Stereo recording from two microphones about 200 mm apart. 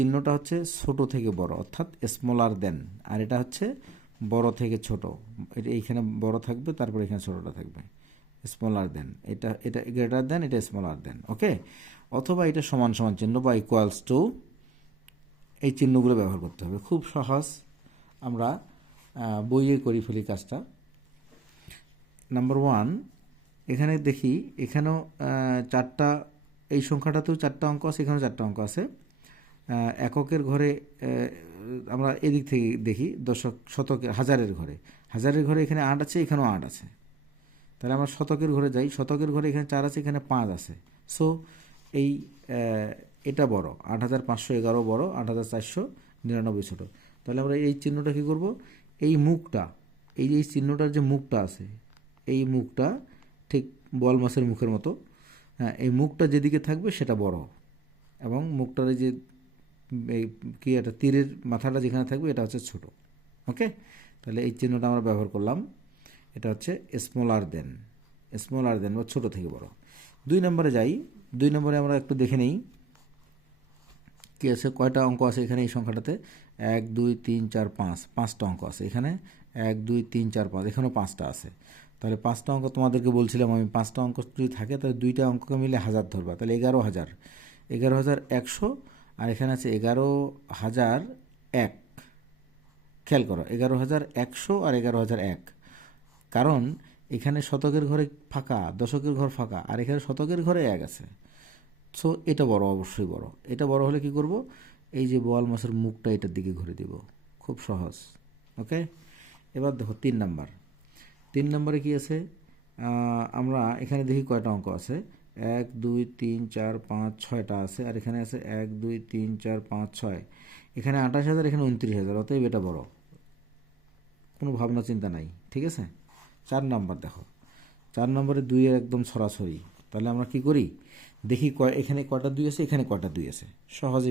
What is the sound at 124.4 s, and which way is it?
Speech, 50° right (ahead or behind).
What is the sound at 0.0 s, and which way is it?
Speech, 40° right (ahead or behind).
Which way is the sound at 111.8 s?
45° right (ahead or behind).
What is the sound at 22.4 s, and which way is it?
Speech, 45° right (ahead or behind).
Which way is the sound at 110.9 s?
45° right (ahead or behind).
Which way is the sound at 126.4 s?
35° right (ahead or behind).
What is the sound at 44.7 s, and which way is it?
Speech, 40° right (ahead or behind).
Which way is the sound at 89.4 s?
40° right (ahead or behind).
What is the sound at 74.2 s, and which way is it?
Speech, 45° right (ahead or behind).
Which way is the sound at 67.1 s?
45° right (ahead or behind).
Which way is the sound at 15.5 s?
40° right (ahead or behind).